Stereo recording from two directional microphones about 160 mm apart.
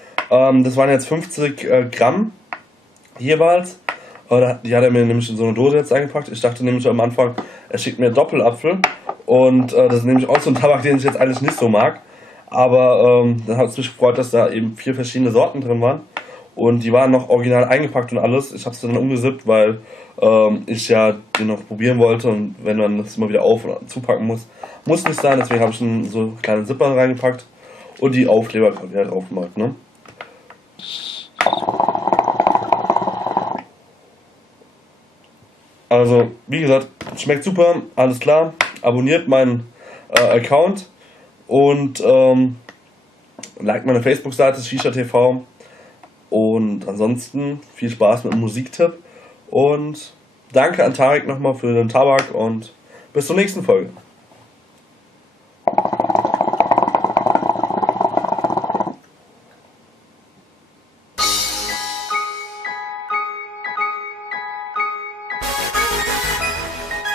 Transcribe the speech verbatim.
Ähm, das waren jetzt fünfzig äh, Gramm jeweils. Äh, die hat er mir nämlich in so eine Dose jetzt eingepackt. Ich dachte nämlich am Anfang, er schickt mir Doppelapfel. Und äh, das ist nämlich auch so ein Tabak, den ich jetzt eigentlich nicht so mag. Aber ähm, dann hat es mich gefreut, dass da eben vier verschiedene Sorten drin waren. Und die waren noch original eingepackt und alles. Ich habe es dann umgesippt, weil ähm, ich ja den noch probieren wollte. Und wenn man das immer wieder auf- und zupacken muss, muss nicht sein. Deswegen habe ich einen so kleinen Zipper reingepackt und die Aufkleber wieder drauf gemacht. Ne? Also, wie gesagt, schmeckt super, alles klar. Abonniert meinen äh, Account und ähm, liked meine Facebook-Seite Shisha T V. Und ansonsten viel Spaß mit dem Musiktipp und danke an Tarek nochmal für den Tabak und bis zur nächsten Folge.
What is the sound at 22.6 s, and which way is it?
Speech, centre (ahead or behind).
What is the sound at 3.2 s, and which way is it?
Speech, 5° right (ahead or behind).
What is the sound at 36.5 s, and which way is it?
Speech, centre (ahead or behind).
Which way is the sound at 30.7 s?
30° left (ahead or behind).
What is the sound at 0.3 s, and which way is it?
Speech, 5° right (ahead or behind).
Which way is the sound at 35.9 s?
Centre (ahead or behind).